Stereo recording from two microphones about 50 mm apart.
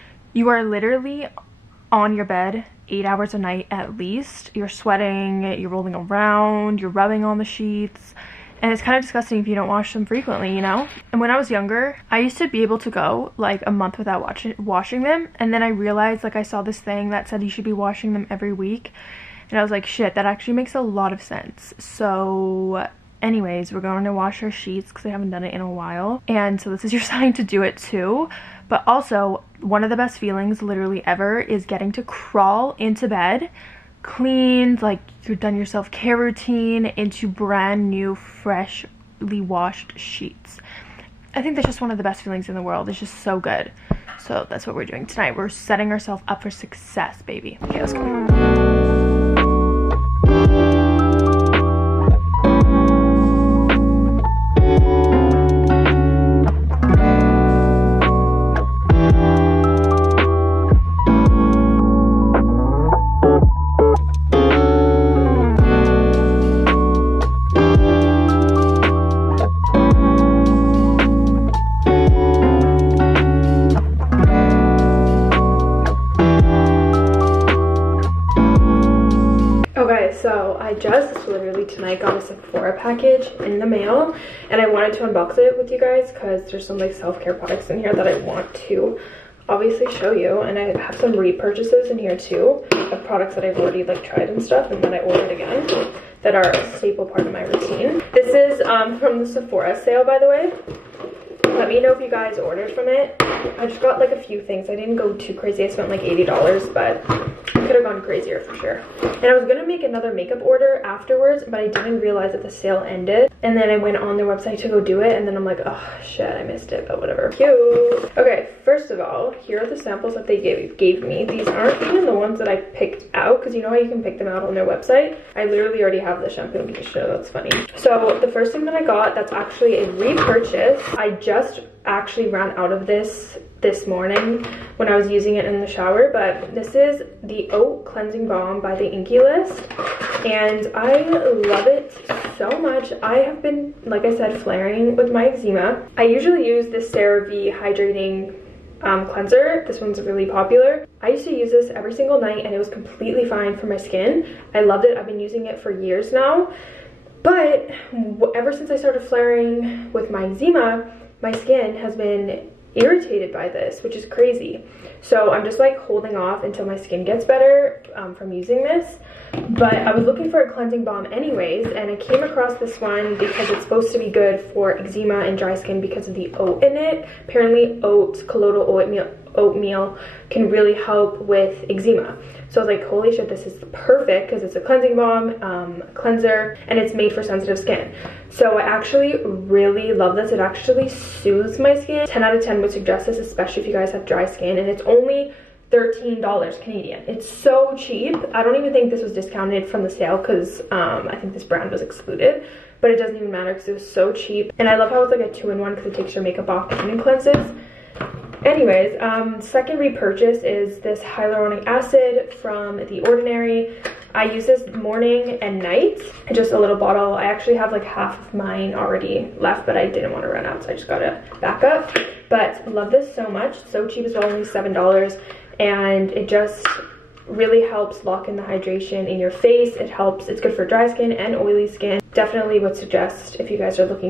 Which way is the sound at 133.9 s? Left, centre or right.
Left.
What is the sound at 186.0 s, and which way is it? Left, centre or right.
Speech, left.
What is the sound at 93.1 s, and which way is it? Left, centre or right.
Speech, centre.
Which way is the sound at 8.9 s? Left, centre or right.
Centre.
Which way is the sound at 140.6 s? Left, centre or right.
Left.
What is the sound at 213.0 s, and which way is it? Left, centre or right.
Speech, left.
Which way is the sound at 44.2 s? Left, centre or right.
Centre.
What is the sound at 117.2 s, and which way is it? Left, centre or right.
Speech, left.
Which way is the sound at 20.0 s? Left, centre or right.
Centre.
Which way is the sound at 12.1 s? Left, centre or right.
Left.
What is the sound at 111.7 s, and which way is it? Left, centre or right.
Speech, left.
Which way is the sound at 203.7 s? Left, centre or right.
Left.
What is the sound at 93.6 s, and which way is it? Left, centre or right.
Speech, left.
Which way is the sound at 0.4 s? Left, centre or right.
Centre.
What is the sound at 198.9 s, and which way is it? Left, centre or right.
A woman's voice, left.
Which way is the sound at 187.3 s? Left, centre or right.
Left.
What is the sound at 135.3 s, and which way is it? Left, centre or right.
Speech, left.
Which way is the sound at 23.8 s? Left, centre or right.
Centre.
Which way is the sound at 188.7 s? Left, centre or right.
Left.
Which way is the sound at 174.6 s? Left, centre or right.
Left.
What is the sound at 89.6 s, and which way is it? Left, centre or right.
Speech, left.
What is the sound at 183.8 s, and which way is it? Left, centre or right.
Speech, left.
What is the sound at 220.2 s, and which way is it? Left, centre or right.
Speech, left.